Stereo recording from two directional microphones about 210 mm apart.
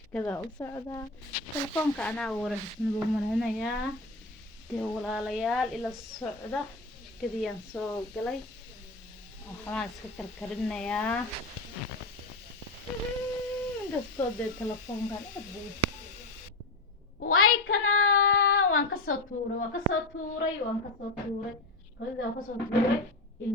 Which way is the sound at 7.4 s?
Centre (ahead or behind).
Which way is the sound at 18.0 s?
80° left.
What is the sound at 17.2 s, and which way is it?
A woman's voice, 90° left.